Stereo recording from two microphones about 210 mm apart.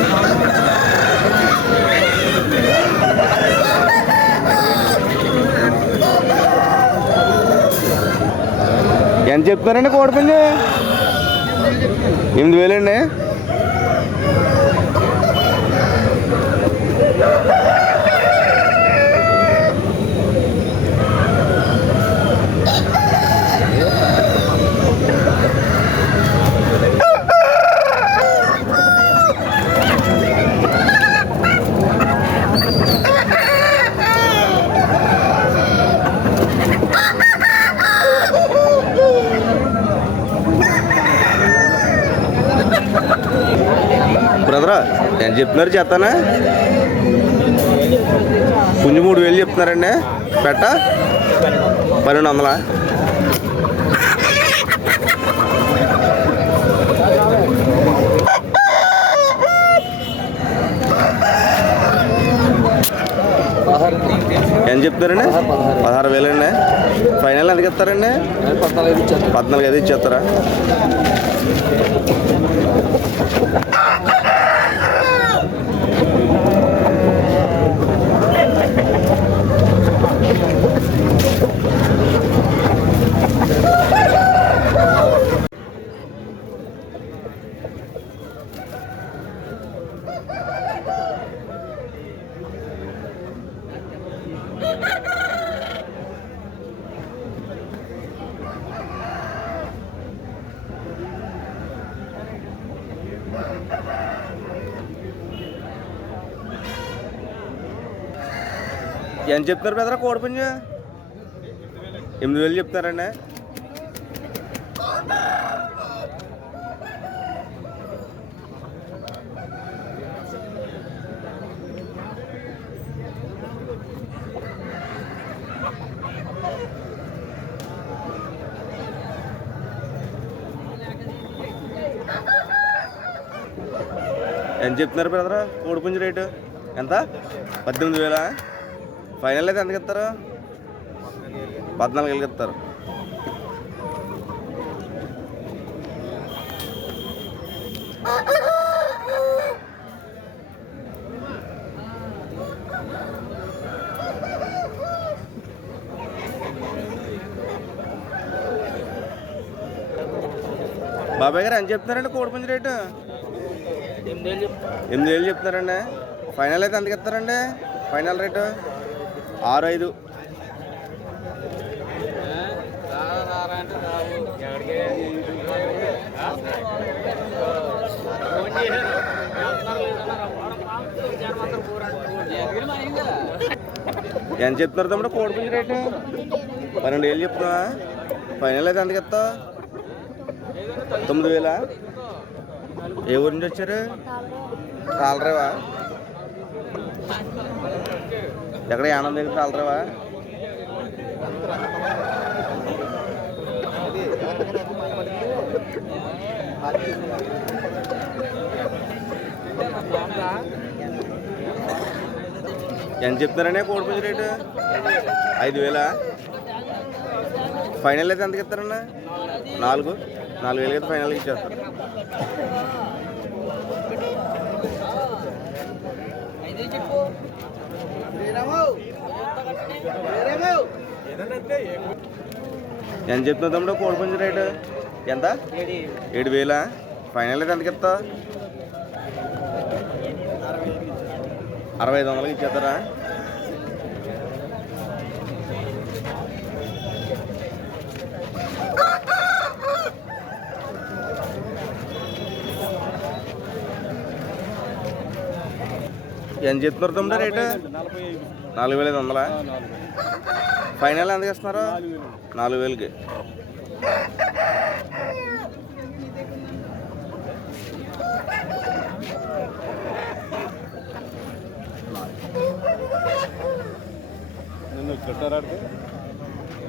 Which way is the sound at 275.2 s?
20° left (ahead or behind).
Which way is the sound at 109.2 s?
5° left (ahead or behind).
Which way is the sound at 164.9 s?
5° left (ahead or behind).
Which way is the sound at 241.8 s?
5° left (ahead or behind).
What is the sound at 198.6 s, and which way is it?
A man's voice, centre (ahead or behind).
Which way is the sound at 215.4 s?
Centre (ahead or behind).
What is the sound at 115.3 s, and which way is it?
Chicken, 40° right (ahead or behind).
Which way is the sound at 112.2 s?
5° left (ahead or behind).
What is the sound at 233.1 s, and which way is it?
A man's voice, centre (ahead or behind).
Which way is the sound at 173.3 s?
30° left (ahead or behind).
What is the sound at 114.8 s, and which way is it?
Chicken, 40° right (ahead or behind).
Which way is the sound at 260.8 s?
5° left (ahead or behind).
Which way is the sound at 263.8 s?
30° right (ahead or behind).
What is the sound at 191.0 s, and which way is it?
Speech, 20° left (ahead or behind).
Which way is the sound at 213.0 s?
Centre (ahead or behind).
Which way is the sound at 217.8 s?
5° left (ahead or behind).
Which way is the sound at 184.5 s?
5° left (ahead or behind).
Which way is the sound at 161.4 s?
5° left (ahead or behind).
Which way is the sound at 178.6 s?
Centre (ahead or behind).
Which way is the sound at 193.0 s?
20° left (ahead or behind).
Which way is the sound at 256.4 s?
5° left (ahead or behind).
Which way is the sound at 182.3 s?
25° left (ahead or behind).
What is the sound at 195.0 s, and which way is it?
A man's voice, 5° left (ahead or behind).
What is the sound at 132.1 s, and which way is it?
Chicken, 45° right (ahead or behind).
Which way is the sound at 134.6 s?
5° left (ahead or behind).